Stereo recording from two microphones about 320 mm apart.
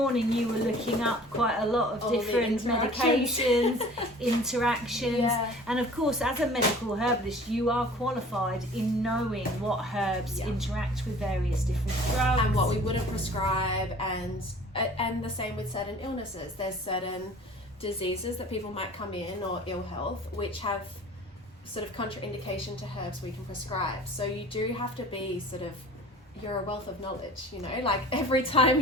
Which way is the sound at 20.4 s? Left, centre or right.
Centre.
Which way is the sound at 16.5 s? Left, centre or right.
Centre.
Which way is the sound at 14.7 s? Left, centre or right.
Centre.